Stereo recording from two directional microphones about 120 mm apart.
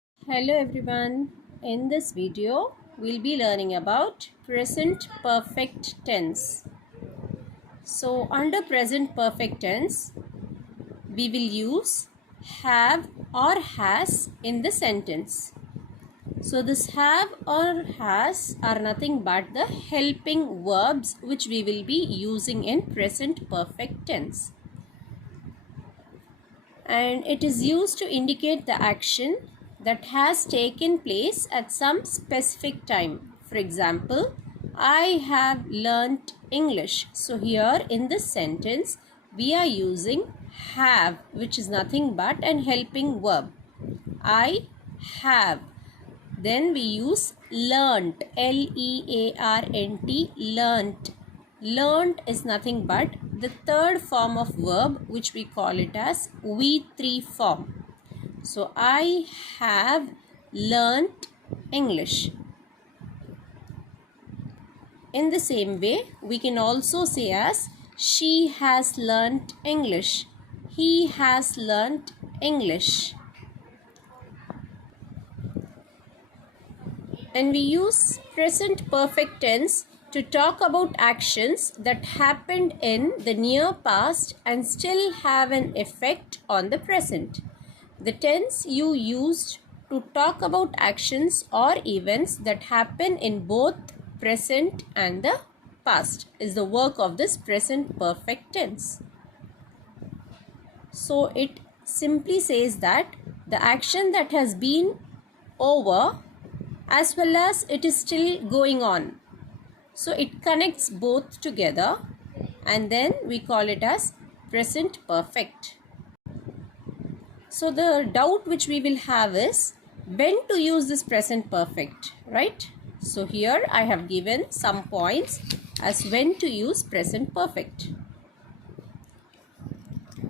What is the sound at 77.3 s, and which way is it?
A woman's voice, 55° left (ahead or behind).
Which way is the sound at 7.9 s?
55° left (ahead or behind).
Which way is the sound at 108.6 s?
50° left (ahead or behind).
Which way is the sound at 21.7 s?
50° left (ahead or behind).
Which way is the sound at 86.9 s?
50° left (ahead or behind).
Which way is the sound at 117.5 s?
50° left (ahead or behind).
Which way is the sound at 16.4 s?
55° left (ahead or behind).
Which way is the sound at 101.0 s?
55° left (ahead or behind).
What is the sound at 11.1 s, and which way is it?
A woman's voice, 55° left (ahead or behind).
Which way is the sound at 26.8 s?
60° left (ahead or behind).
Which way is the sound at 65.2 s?
55° left (ahead or behind).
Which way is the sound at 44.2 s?
55° left (ahead or behind).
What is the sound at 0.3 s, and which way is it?
A woman's voice, 55° left (ahead or behind).